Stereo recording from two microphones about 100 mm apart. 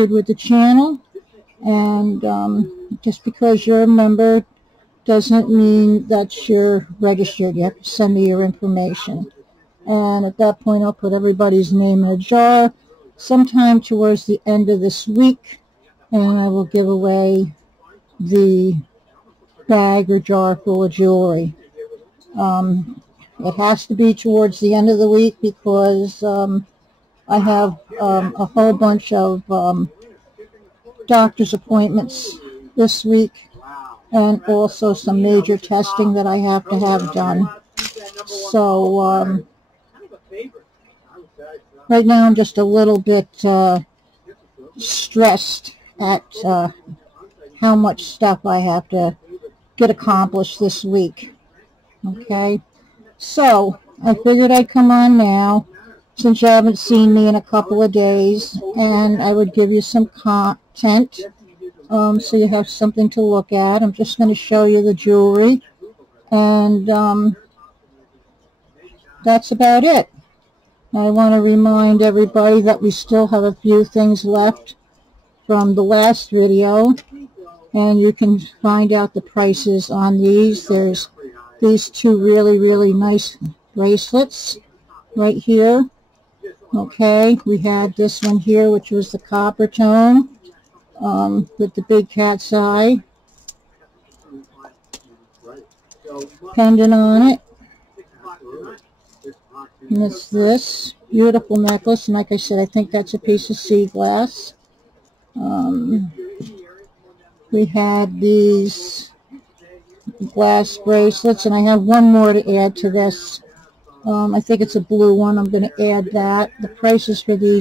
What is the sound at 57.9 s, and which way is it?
Speech, 55° right (ahead or behind).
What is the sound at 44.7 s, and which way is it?
Speech, 50° right (ahead or behind).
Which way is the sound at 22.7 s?
55° right (ahead or behind).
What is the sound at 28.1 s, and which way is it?
Speech, centre (ahead or behind).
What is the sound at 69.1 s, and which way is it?
Speech, 50° right (ahead or behind).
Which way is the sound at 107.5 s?
50° right (ahead or behind).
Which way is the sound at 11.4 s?
50° right (ahead or behind).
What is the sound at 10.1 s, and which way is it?
Speech, 55° right (ahead or behind).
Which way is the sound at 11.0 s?
60° right (ahead or behind).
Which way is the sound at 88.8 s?
45° right (ahead or behind).